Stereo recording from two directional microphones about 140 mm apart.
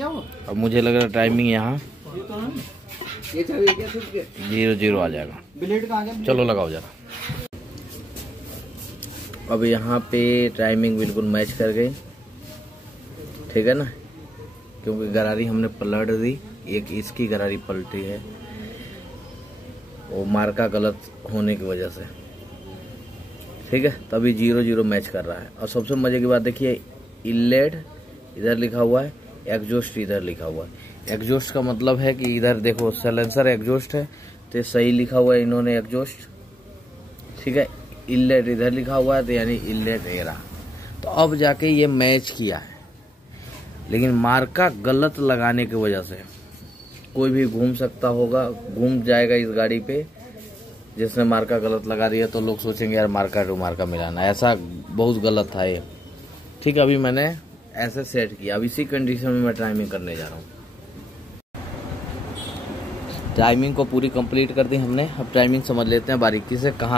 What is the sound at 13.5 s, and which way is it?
A man's voice, 20° left (ahead or behind).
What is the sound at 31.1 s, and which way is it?
Speech, 25° left (ahead or behind).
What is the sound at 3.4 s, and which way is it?
Speech, 25° right (ahead or behind).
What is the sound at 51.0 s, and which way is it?
Speech, 15° left (ahead or behind).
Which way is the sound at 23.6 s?
20° left (ahead or behind).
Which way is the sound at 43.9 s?
15° left (ahead or behind).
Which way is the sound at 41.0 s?
35° left (ahead or behind).